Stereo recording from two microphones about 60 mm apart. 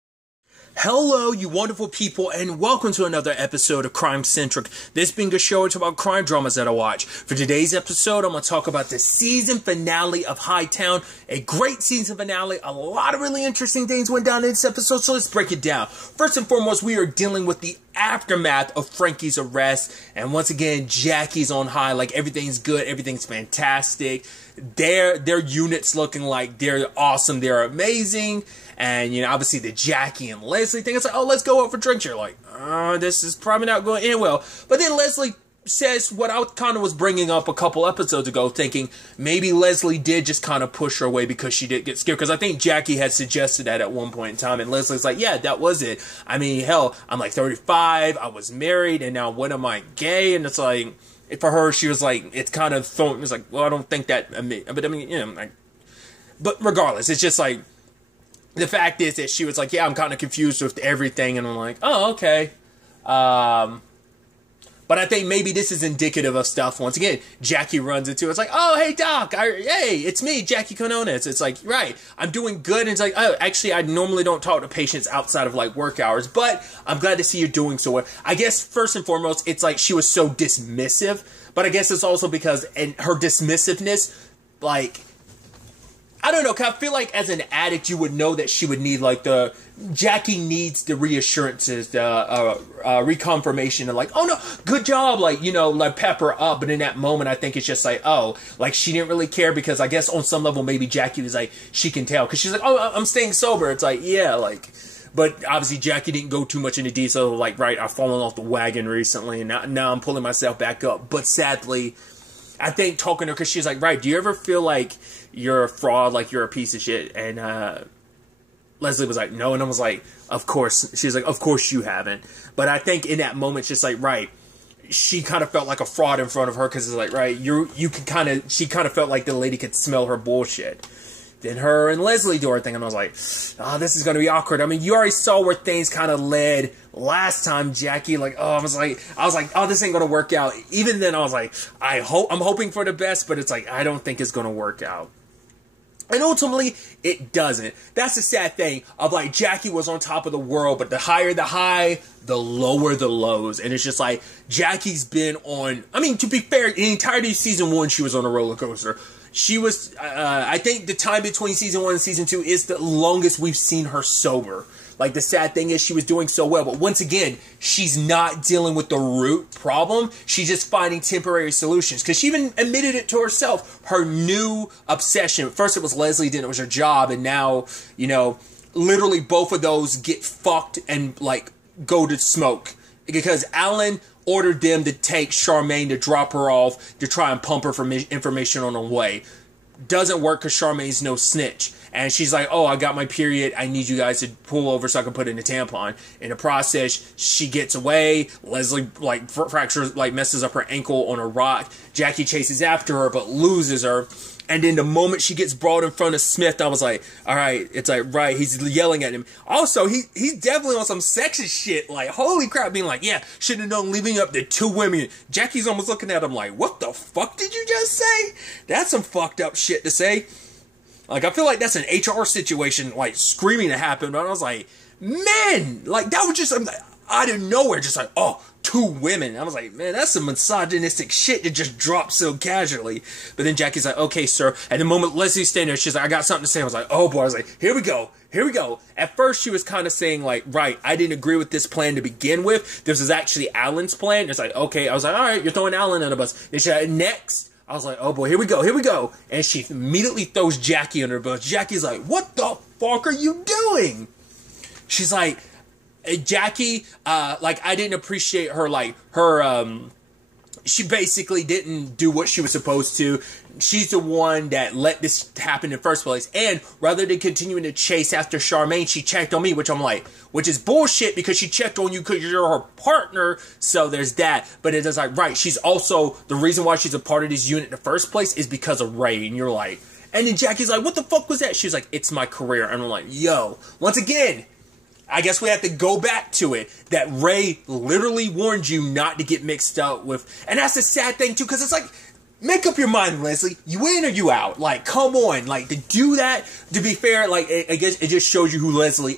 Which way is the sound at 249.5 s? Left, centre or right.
Right.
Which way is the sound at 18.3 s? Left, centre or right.
Centre.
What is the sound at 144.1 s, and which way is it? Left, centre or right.
Speech, right.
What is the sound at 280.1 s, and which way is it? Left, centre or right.
A man's voice, right.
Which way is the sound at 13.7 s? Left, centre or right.
Right.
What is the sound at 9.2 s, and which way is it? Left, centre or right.
Speech, right.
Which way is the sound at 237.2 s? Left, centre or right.
Right.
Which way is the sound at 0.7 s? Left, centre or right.
Right.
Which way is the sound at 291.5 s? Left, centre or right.
Centre.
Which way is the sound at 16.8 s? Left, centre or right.
Centre.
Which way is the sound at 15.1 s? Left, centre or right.
Right.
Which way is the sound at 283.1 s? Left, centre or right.
Right.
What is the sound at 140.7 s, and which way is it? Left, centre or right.
Speech, right.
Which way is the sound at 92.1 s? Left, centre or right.
Centre.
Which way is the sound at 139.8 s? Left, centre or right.
Right.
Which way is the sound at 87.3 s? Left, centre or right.
Centre.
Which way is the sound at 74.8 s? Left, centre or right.
Right.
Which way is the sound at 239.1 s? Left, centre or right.
Right.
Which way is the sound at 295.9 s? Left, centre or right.
Right.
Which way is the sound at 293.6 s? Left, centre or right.
Centre.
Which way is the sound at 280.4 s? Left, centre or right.
Right.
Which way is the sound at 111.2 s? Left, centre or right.
Right.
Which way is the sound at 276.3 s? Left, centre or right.
Centre.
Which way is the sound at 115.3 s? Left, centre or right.
Right.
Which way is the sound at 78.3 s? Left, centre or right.
Centre.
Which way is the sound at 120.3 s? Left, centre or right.
Right.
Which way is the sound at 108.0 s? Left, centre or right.
Right.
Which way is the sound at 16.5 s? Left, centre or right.
Centre.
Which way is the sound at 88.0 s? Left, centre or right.
Centre.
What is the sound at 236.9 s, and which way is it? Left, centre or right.
A man's voice, right.